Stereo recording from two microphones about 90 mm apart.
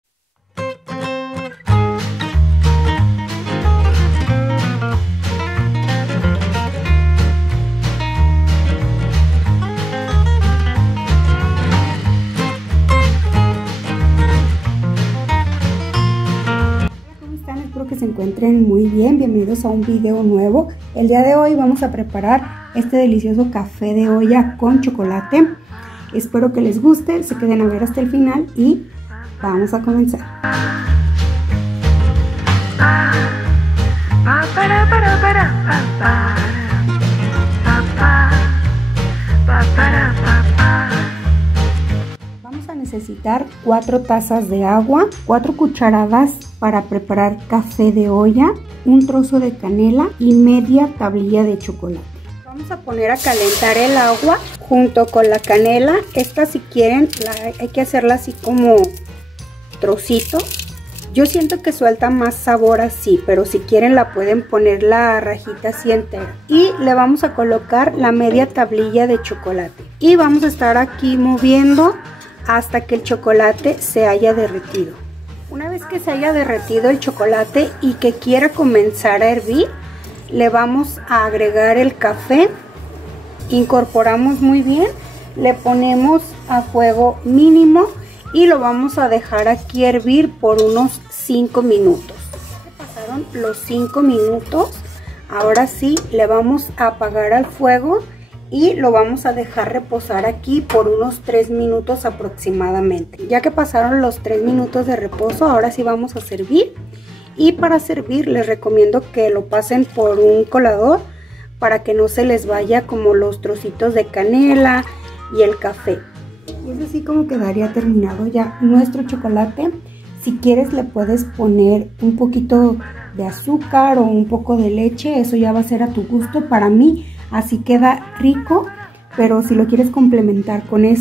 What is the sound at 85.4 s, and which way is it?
Speech, 35° right (ahead or behind).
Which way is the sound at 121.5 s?
40° right (ahead or behind).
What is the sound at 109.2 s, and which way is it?
A woman's voice, 5° left (ahead or behind).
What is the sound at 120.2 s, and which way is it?
A woman's voice, 25° right (ahead or behind).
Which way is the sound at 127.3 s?
Centre (ahead or behind).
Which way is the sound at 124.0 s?
5° right (ahead or behind).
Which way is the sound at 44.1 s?
15° right (ahead or behind).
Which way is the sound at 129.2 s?
20° right (ahead or behind).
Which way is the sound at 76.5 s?
Centre (ahead or behind).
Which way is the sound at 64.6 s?
15° right (ahead or behind).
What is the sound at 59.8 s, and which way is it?
A woman's voice, centre (ahead or behind).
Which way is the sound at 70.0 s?
Centre (ahead or behind).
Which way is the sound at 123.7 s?
15° right (ahead or behind).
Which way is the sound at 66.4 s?
20° left (ahead or behind).